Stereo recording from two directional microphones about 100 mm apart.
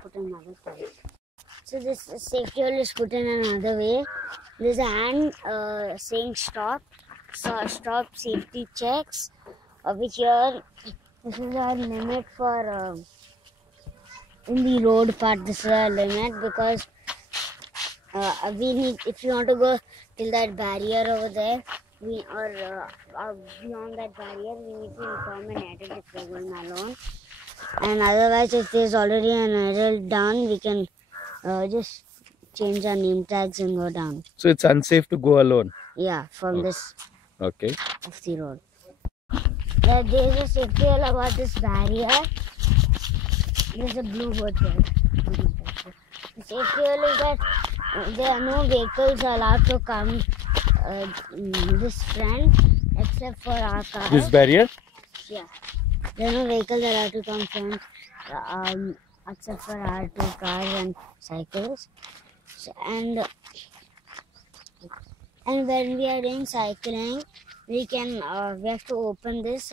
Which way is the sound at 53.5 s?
10° left (ahead or behind).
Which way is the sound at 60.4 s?
20° right (ahead or behind).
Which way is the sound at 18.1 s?
35° right (ahead or behind).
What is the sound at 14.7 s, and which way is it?
Speech, 55° right (ahead or behind).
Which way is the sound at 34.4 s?
35° left (ahead or behind).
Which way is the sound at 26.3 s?
25° right (ahead or behind).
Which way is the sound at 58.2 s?
20° right (ahead or behind).